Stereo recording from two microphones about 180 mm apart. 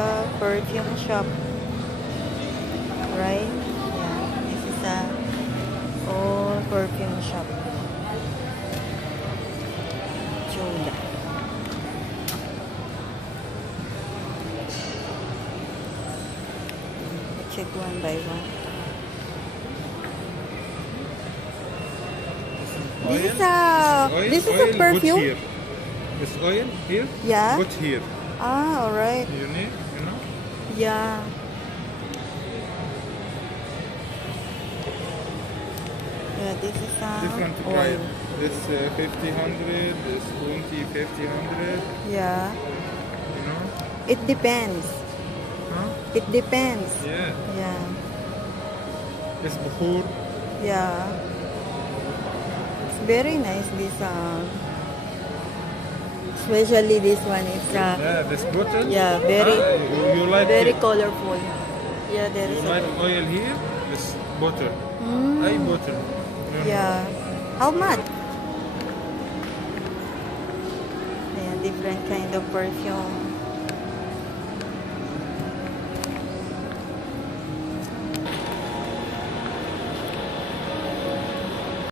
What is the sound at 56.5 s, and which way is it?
A woman's voice, 15° right (ahead or behind).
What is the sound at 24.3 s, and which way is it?
Speech, 10° right (ahead or behind).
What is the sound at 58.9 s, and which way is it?
Speech, 10° left (ahead or behind).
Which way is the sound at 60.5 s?
5° left (ahead or behind).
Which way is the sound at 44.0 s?
5° right (ahead or behind).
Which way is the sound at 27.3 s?
5° right (ahead or behind).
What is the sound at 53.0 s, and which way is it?
Speech, 5° right (ahead or behind).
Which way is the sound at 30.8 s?
5° left (ahead or behind).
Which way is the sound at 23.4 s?
Centre (ahead or behind).